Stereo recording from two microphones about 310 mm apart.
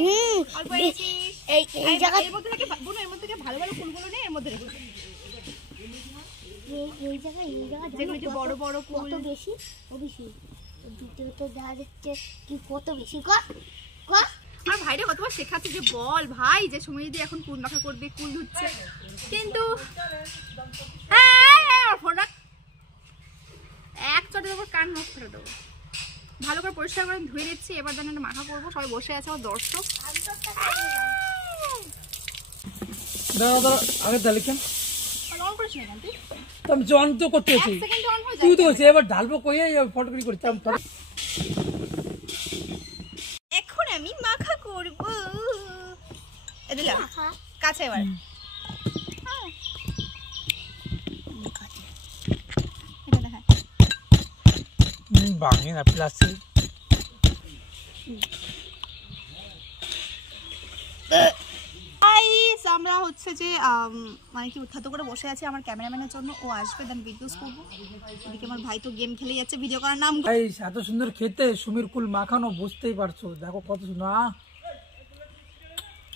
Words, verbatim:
ভালো ভালো ফুলগুলো নেই এর মধ্যে এই জায়গায় এই জায়গায় বড় বড় কত বেশি ও বেশি ভিতরে তো দেখা যাচ্ছে কি কত বেশি কর কর আমার ভাইরে কতবার শেখাচ্ছে যে বল ভাই যে সময় যদি এখন কুল মাখা করবে কুল ধুচ্ছে কিন্তু এক চটের উপর কান মুখ ফেলে দেবো ভালো করে পরিষ্কার করে ধুয়ে নিচ্ছি এবার যেন মাখা করবো সবাই বসে আছে আমার দর্শক আগে তালিকা আমি জন তো করতে আছি তুই তো করছিস এবার ঢালবো কইয়া ফটো করি করছি এখন আমি মাখা করব এ দিলাম কাছে এবার এটা দেখা হুম ভাঙে না প্লাস্টিক আমরা হচ্ছে যে মানে কি উত্থাত করে বসে আছি আমার ক্যামেরাম্যানের জন্য ও আসবে দেন ভিডিওস করব এদিকে আমার ভাই তো গেম খেলে যাচ্ছে ভিডিও করার নাম এই এত সুন্দর খেতে সুমির কুল মাখানো বুঝতেই পারছো দেখো কত সুন্দর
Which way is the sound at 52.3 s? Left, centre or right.
Centre.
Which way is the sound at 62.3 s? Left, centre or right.
Right.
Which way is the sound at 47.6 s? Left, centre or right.
Centre.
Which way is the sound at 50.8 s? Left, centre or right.
Centre.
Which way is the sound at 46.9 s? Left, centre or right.
Right.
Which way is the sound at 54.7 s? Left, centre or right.
Centre.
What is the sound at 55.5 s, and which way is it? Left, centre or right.
Speech, centre.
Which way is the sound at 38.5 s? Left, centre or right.
Centre.